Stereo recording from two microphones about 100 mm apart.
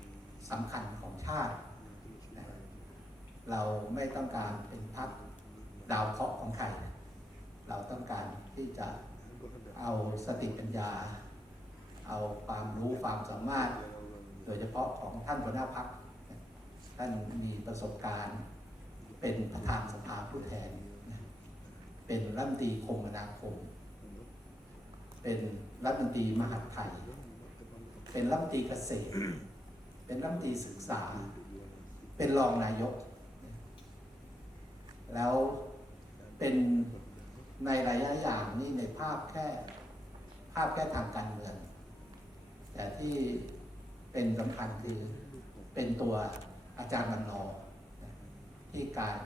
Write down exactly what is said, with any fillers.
สำคัญของชาตินะเราไม่ต้องการเป็นพรรคดาวเคราะห์ของใครเราต้องการที่จะเอาสติปัญญาเอาความรู้ความสามารถโดยเฉพาะของท่านหัวหน้าพรรคท่านมีประสบการณ์เป็นประธานสภาผู้แทนเป็นรัฐมนตรีคมนาคมเป็นรัฐมนตรีมหาดไทยเป็นรัฐมนตรีเกษตรเป็นรัฐมนตรีศึกษาเป็นรองนายกแล้วเป็นในระยะอย่างนี้ในภาพแค่ภาพแค่ทางการเมืองแต่ที่เป็นสำคัญคือเป็นตัวอาจารย์บรรณที่การ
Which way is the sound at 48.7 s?
30° right (ahead or behind).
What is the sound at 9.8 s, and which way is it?
A man's voice, 35° right (ahead or behind).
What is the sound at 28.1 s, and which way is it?
A man's voice, 35° right (ahead or behind).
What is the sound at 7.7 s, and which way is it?
A man's voice, 35° right (ahead or behind).